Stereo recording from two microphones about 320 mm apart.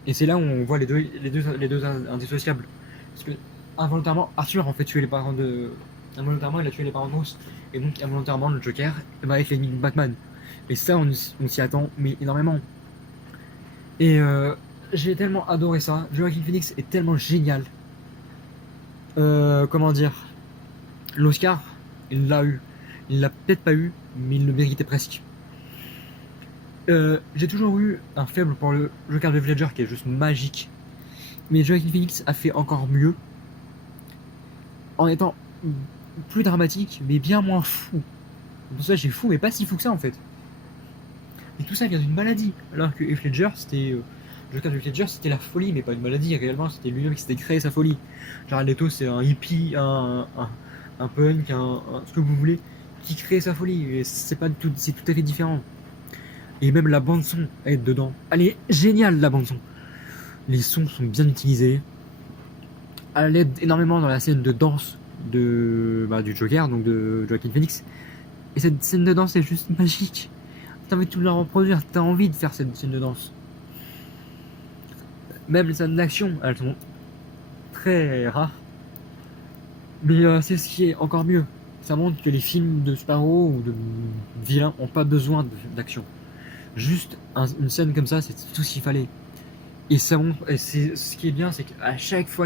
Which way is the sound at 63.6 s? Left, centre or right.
Left.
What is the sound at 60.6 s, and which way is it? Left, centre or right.
Speech, left.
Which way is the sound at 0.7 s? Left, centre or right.
Left.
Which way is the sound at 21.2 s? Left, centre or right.
Centre.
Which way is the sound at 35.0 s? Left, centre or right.
Left.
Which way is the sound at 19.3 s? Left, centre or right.
Left.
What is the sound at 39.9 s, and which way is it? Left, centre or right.
Speech, centre.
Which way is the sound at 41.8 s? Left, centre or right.
Left.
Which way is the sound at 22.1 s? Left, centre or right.
Left.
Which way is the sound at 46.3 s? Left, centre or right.
Left.